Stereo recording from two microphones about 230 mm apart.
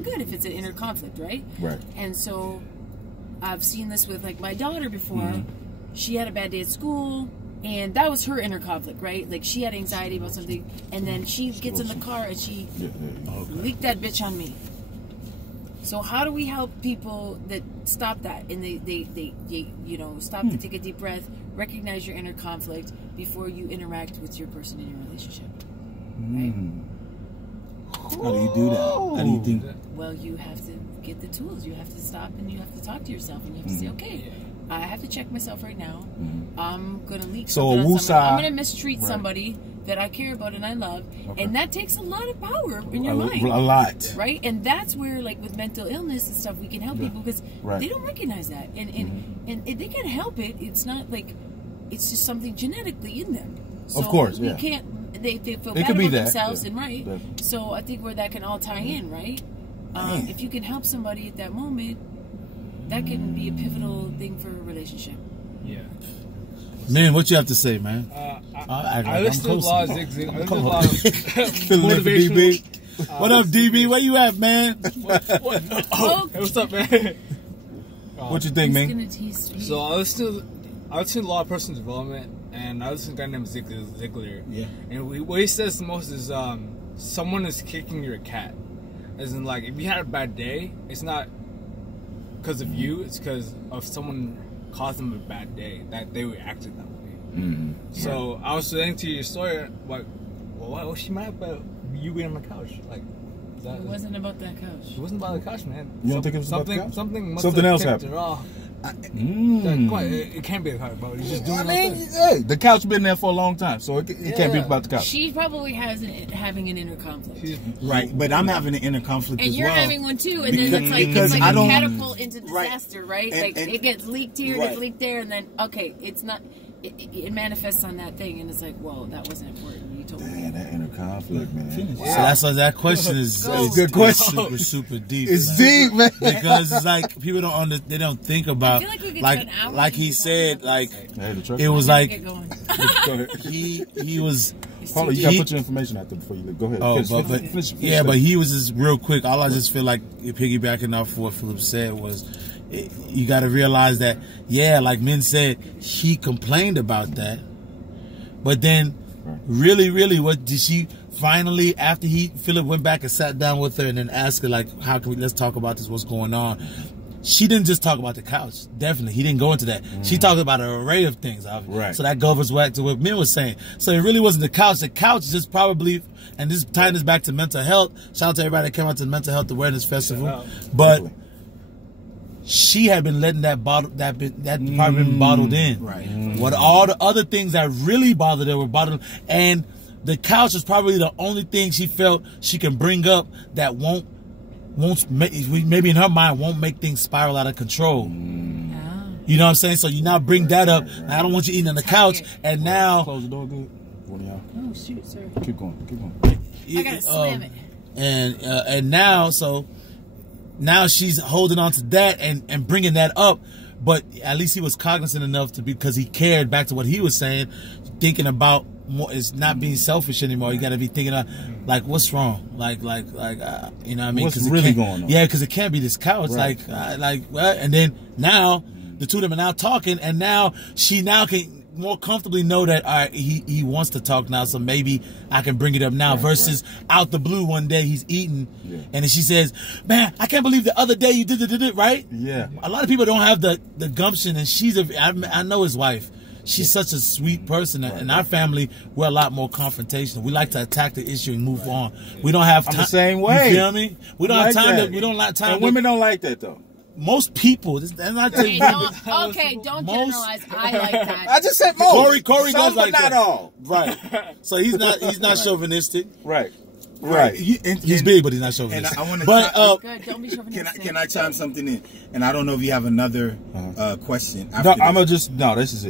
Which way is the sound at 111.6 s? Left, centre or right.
Centre.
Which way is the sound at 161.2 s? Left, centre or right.
Centre.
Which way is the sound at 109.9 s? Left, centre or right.
Centre.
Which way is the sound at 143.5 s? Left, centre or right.
Right.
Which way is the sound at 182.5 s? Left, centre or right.
Centre.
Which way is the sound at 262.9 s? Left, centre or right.
Centre.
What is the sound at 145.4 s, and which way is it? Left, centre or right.
Speech, centre.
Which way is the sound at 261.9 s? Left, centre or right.
Centre.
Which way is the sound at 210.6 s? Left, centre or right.
Right.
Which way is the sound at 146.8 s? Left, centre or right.
Centre.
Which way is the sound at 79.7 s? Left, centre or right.
Centre.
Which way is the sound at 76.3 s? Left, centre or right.
Centre.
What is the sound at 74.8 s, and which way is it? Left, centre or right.
Speech, centre.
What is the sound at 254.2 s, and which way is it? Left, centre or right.
Speech, centre.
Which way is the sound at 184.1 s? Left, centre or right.
Centre.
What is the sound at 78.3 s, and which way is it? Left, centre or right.
Speech, centre.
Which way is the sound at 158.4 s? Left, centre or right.
Centre.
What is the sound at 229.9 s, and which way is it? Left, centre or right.
A man's voice, centre.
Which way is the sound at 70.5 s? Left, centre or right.
Centre.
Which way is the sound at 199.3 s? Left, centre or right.
Centre.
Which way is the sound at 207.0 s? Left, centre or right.
Right.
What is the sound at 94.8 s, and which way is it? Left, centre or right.
Speech, centre.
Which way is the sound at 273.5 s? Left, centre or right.
Centre.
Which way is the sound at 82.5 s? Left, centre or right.
Centre.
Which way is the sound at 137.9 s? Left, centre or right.
Right.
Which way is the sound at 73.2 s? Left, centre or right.
Right.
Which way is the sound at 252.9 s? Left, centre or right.
Centre.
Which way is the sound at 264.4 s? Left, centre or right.
Centre.